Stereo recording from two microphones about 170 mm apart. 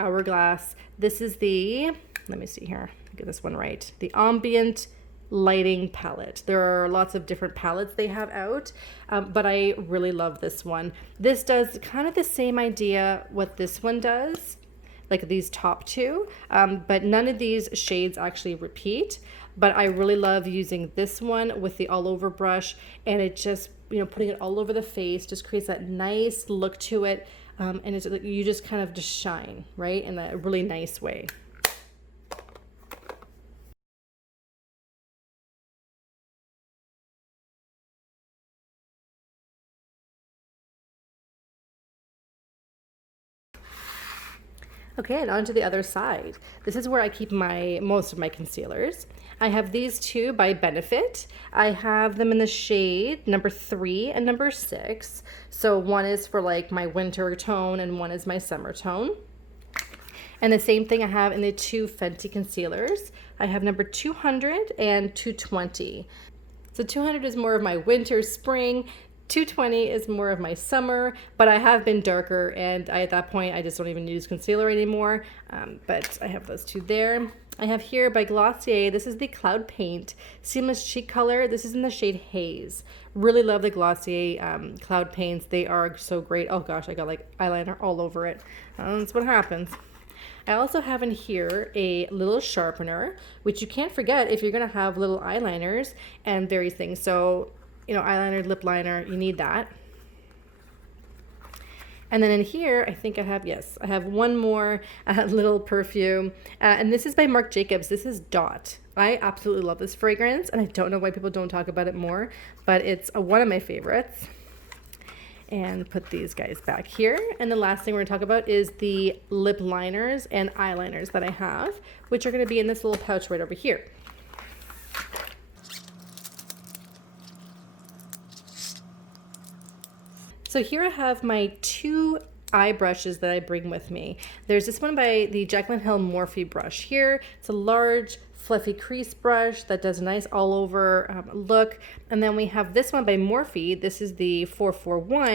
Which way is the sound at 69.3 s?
45° right (ahead or behind).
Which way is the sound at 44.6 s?
15° right (ahead or behind).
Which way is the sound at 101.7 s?
45° right (ahead or behind).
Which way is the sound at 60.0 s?
50° right (ahead or behind).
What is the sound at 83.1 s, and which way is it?
Speech, 35° right (ahead or behind).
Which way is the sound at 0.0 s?
45° right (ahead or behind).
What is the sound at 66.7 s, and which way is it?
A woman's voice, 35° right (ahead or behind).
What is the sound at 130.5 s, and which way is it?
Speech, 35° right (ahead or behind).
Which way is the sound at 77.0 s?
30° right (ahead or behind).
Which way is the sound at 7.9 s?
15° right (ahead or behind).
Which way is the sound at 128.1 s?
Centre (ahead or behind).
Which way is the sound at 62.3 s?
25° right (ahead or behind).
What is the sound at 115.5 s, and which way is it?
Speech, 50° right (ahead or behind).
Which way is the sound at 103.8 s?
35° right (ahead or behind).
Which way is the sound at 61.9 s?
20° right (ahead or behind).